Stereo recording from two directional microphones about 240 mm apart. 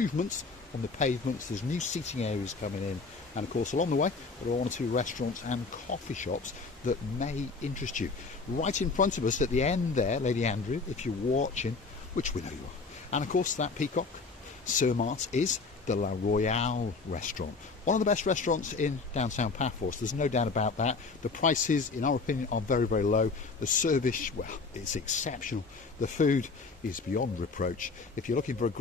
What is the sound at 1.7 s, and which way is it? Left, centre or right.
Speech, left.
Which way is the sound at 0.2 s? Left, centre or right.
Left.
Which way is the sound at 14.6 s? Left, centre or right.
Left.